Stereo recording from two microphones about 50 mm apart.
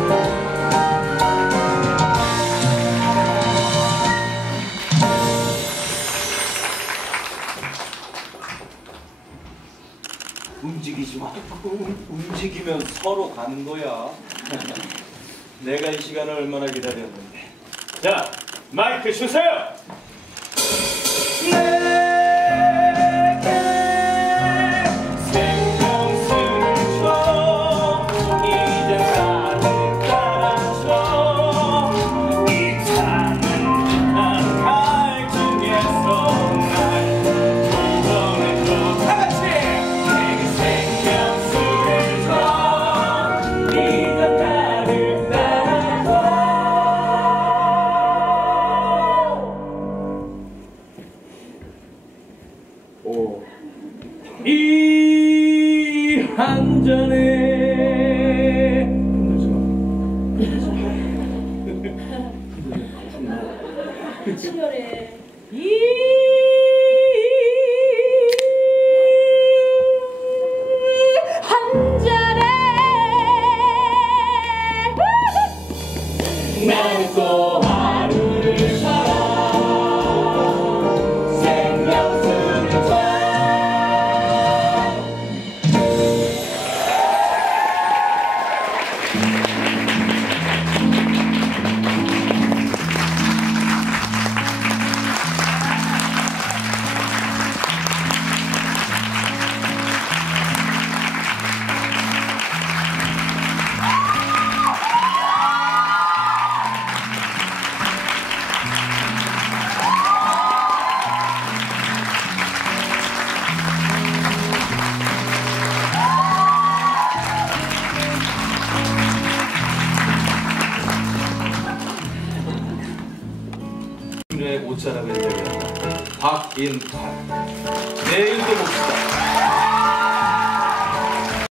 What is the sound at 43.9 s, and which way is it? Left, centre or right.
Music, left.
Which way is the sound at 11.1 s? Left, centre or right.
Centre.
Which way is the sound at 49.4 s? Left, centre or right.
Centre.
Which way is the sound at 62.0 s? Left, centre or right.
Left.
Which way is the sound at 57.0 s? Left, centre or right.
Centre.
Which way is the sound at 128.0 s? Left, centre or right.
Centre.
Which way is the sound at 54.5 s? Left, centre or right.
Left.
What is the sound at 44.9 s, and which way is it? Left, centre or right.
Music, centre.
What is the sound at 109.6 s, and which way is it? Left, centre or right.
Music, centre.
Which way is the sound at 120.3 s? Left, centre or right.
Centre.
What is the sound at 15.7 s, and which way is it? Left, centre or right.
Speech, right.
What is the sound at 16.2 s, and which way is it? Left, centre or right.
Speech, centre.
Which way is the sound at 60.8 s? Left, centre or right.
Centre.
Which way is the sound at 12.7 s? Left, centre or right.
Right.